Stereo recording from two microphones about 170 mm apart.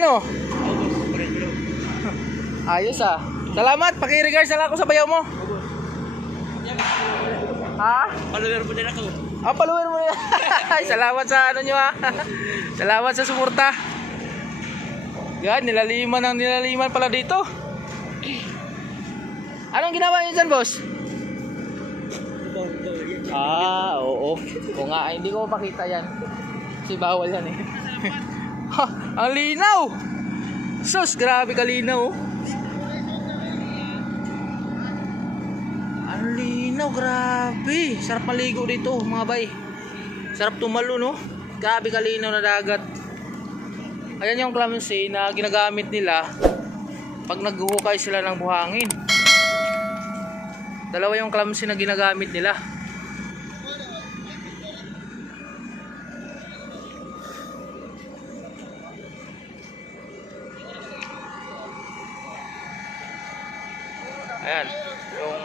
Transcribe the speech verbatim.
Ano? Ayos ah. Salamat, paki-regards na lang ako sa bayaw mo. Ha? Follower mo din ako. Ah, follower mo din. Salamat sa ano nyo ha. Salamat sa suporta. Yan, nilaliman ang nilaliman pala dito. Anong ginawa nyo dyan, boss? Ah, oo. O nga, hindi ko mapakita yan. Kasi bawal yan eh. Ha, ang linaw. Sus, grabe kalinaw. Ang linaw, grabe. Sarap maligo dito mga bay. Sarap tumalo no. Grabe kalinaw na dagat. Ayan yung clamsey na ginagamit nila pag naghuhukay sila ng buhangin. Dalawa yung clamsey na ginagamit nila. Ayan, yung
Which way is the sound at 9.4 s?
15° right (ahead or behind).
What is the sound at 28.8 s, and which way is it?
Speech, 25° right (ahead or behind).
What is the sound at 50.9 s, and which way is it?
Speech, 15° right (ahead or behind).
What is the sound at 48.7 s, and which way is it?
Church bell, centre (ahead or behind).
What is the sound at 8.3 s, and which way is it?
Speech, 35° right (ahead or behind).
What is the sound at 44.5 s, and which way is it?
Speech, 15° right (ahead or behind).